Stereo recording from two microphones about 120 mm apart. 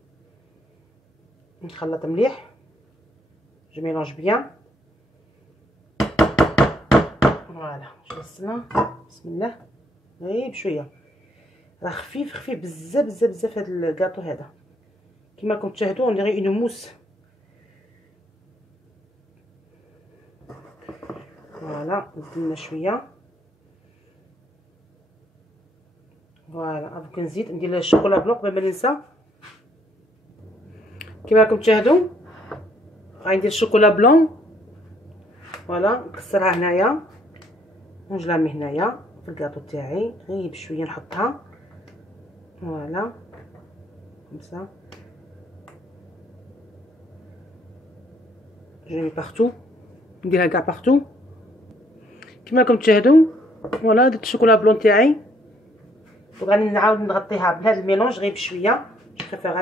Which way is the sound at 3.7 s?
50° left (ahead or behind).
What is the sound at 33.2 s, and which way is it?
Speech, 60° left (ahead or behind).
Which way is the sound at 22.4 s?
Centre (ahead or behind).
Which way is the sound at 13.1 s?
Centre (ahead or behind).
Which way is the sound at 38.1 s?
60° left (ahead or behind).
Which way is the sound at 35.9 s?
Centre (ahead or behind).